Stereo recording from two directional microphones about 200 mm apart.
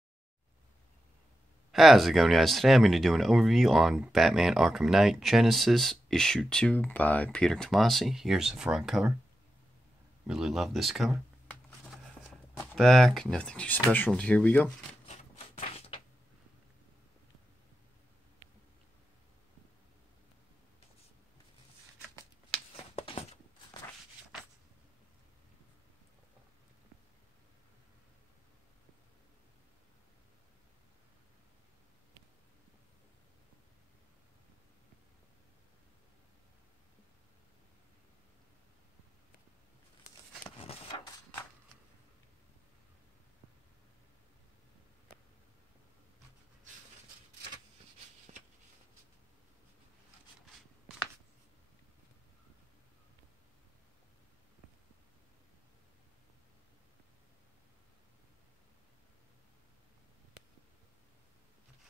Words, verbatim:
How's it going, guys? Today I'm going to do an overview on Batman Arkham Knight Genesis Issue two by Peter Tomasi. Here's the front cover. Really love this cover. Back, nothing too special. Here we go.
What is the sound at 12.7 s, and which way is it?
Speech, centre (ahead or behind).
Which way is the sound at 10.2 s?
Centre (ahead or behind).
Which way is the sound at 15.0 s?
30° left (ahead or behind).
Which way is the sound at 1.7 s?
Centre (ahead or behind).